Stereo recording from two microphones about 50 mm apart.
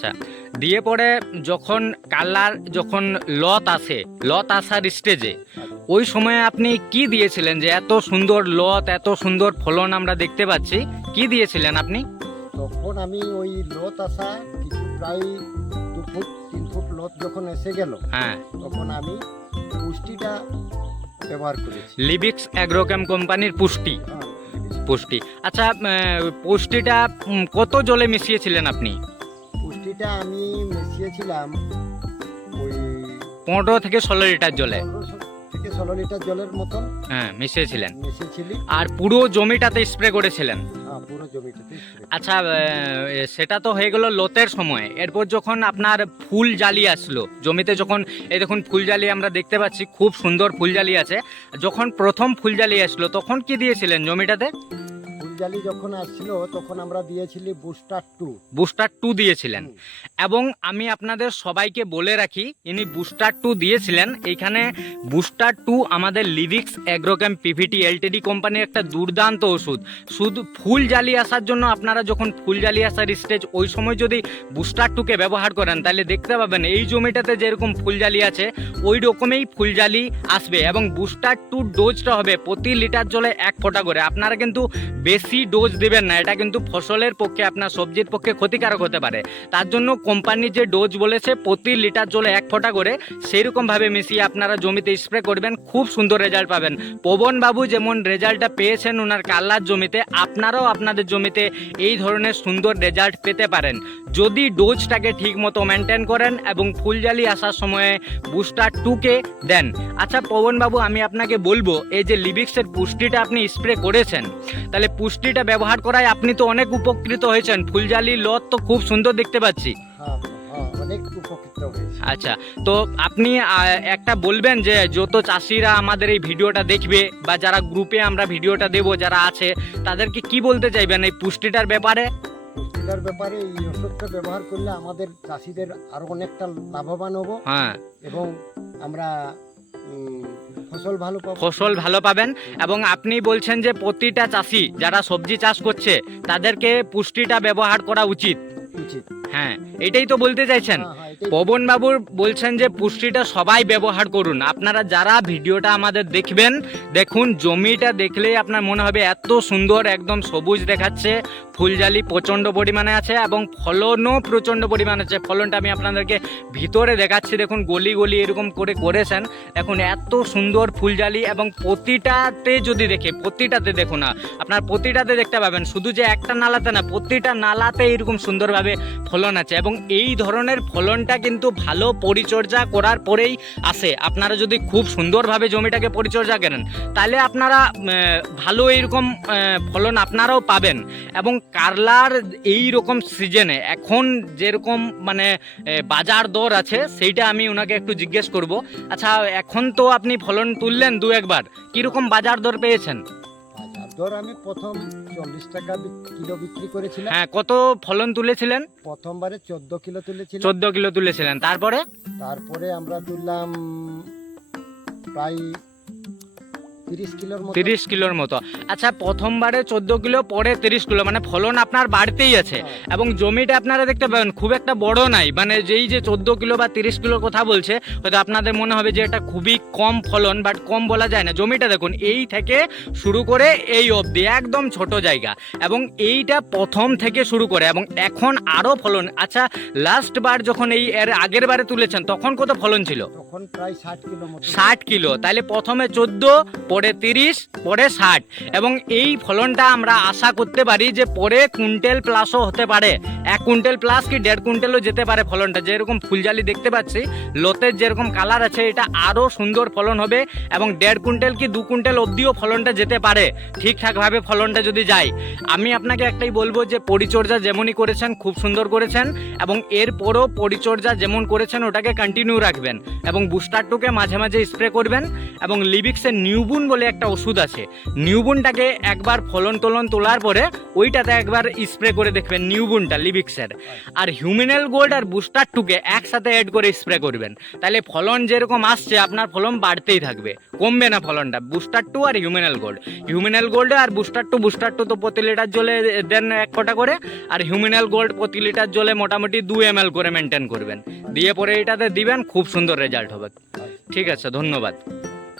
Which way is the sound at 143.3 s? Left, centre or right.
Left.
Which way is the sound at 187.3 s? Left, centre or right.
Left.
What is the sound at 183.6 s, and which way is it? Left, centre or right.
Speech, left.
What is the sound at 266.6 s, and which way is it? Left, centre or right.
Speech, left.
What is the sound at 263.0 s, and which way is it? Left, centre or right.
Speech, left.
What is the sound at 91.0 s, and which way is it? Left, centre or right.
Speech, centre.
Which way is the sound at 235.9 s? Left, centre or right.
Left.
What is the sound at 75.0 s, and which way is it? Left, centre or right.
Speech, left.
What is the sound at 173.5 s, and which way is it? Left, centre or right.
Speech, left.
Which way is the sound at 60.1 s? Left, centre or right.
Centre.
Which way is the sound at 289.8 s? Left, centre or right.
Left.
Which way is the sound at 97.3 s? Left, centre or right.
Centre.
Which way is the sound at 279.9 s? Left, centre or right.
Left.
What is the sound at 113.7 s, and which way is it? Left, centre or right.
Speech, left.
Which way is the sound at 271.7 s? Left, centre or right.
Left.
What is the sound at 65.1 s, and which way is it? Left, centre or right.
Speech, centre.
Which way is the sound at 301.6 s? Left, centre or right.
Left.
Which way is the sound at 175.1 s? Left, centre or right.
Left.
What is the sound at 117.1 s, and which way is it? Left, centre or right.
Speech, centre.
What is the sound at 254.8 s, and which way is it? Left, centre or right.
Speech, left.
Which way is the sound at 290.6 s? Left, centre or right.
Left.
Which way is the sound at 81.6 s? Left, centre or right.
Centre.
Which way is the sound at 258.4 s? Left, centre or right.
Left.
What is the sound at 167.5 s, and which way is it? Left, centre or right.
Speech, centre.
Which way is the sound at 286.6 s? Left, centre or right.
Left.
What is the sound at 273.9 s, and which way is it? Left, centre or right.
Speech, left.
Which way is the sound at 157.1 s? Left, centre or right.
Left.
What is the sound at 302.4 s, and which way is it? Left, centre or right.
A man's voice, left.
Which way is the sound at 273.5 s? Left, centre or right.
Centre.